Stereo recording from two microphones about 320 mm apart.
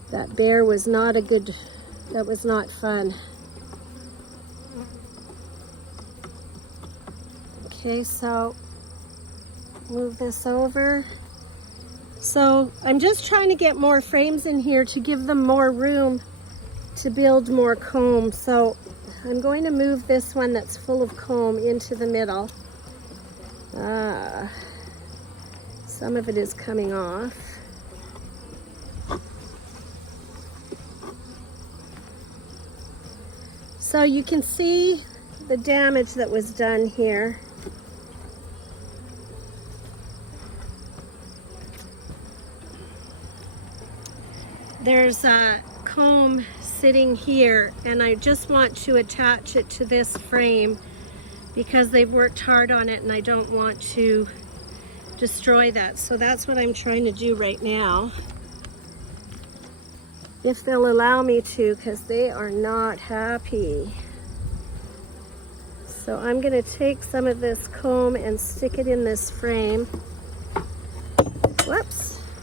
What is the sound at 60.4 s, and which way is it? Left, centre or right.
Speech, centre.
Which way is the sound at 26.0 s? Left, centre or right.
Centre.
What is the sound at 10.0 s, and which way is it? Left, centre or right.
Speech, centre.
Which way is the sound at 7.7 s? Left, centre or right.
Centre.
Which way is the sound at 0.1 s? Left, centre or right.
Centre.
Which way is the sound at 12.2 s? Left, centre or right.
Centre.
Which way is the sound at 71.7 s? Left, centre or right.
Centre.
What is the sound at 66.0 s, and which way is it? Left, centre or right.
Speech, centre.